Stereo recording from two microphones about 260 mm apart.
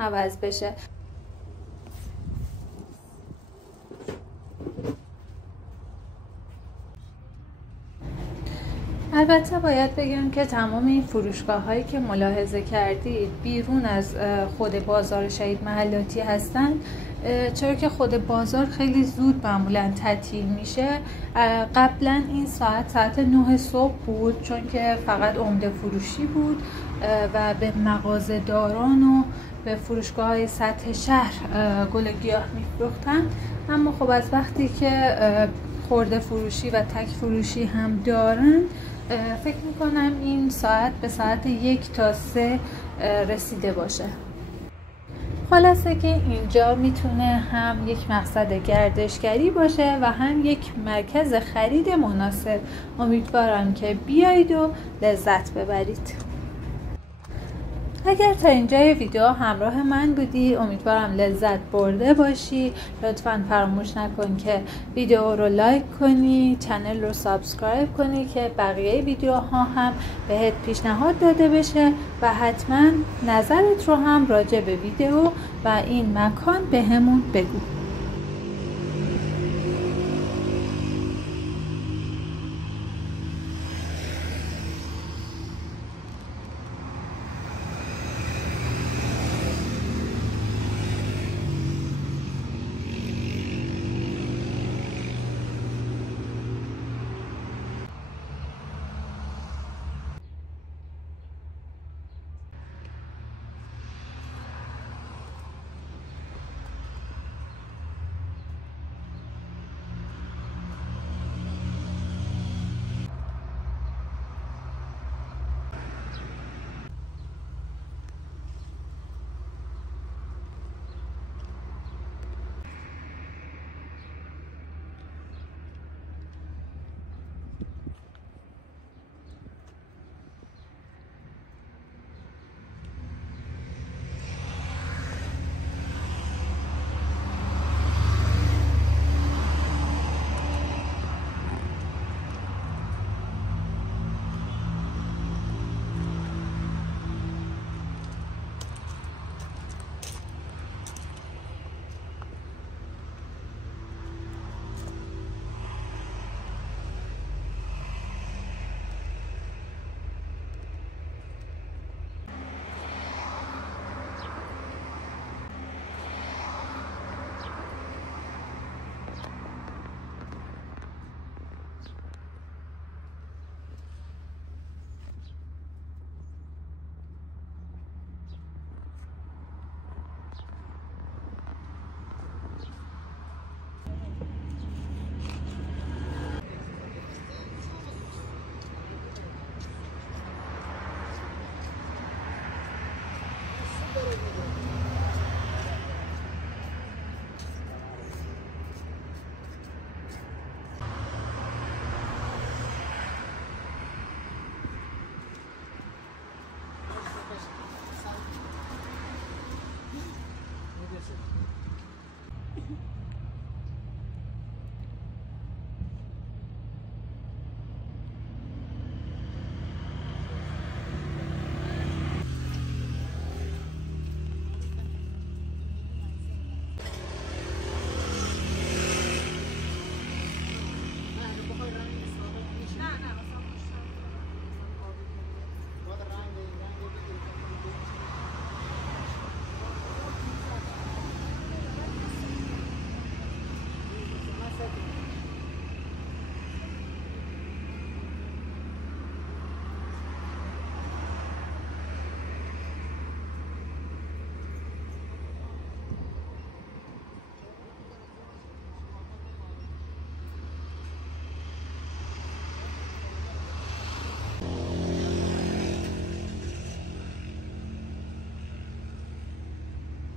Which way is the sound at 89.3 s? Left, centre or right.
Right.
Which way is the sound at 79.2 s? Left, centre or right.
Right.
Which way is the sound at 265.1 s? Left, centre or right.
Right.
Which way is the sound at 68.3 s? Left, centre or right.
Centre.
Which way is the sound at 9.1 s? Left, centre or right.
Centre.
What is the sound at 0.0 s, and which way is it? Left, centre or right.
A woman's voice, centre.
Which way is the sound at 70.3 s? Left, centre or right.
Centre.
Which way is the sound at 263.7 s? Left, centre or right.
Left.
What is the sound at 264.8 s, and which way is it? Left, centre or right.
Vehicle, right.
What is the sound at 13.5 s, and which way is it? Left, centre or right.
A woman's voice, centre.